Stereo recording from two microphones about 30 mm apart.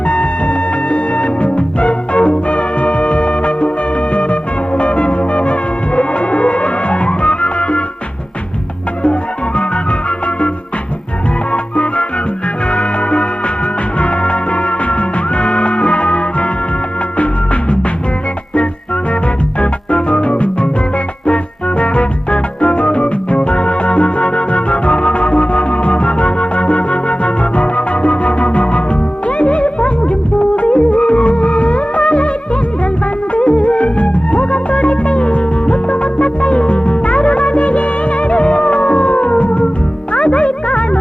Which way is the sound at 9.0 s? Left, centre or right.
Left.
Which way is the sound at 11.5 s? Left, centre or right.
Left.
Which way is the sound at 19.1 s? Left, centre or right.
Left.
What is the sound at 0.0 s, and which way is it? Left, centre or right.
Music, left.